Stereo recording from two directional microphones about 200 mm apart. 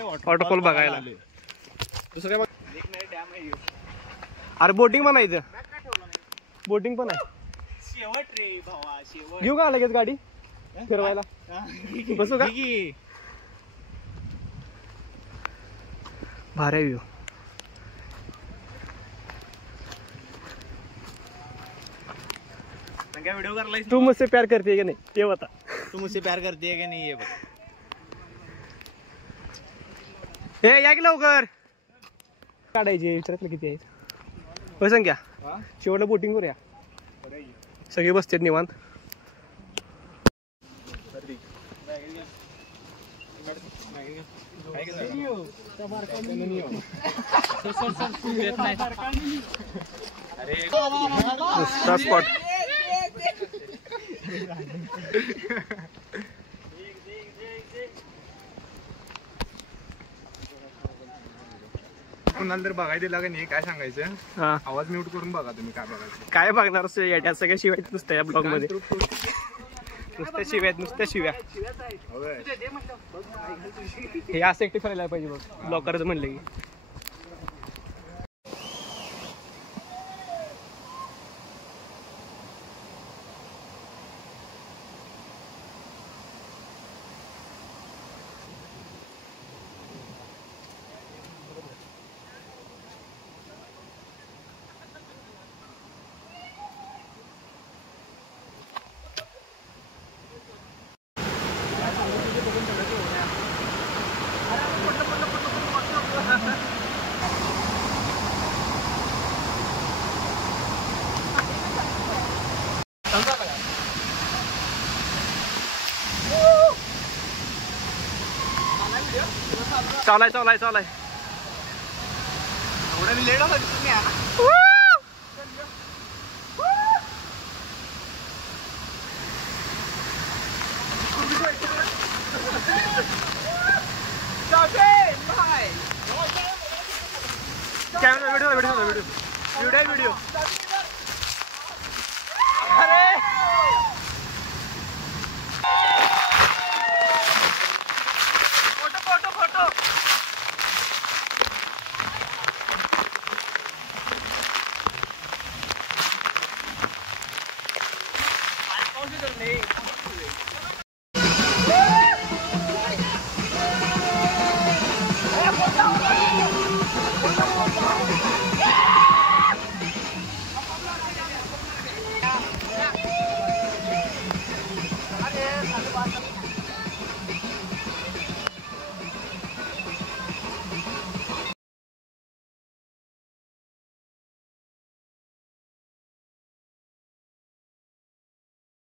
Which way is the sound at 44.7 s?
40° left (ahead or behind).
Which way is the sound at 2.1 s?
45° left (ahead or behind).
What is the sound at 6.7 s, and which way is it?
Speech, centre (ahead or behind).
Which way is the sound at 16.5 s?
20° left (ahead or behind).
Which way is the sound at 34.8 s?
20° left (ahead or behind).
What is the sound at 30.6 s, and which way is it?
A man's voice, 20° left (ahead or behind).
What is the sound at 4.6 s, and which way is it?
Speech, 20° left (ahead or behind).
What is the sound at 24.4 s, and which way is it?
A man's voice, 10° left (ahead or behind).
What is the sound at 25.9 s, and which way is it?
A man's voice, 15° right (ahead or behind).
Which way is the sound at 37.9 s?
20° left (ahead or behind).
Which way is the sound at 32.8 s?
25° left (ahead or behind).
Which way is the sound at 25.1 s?
5° left (ahead or behind).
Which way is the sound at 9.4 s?
20° left (ahead or behind).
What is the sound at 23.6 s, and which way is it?
A man's voice, 10° right (ahead or behind).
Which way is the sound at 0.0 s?
20° left (ahead or behind).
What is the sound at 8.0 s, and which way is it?
Speech, 25° left (ahead or behind).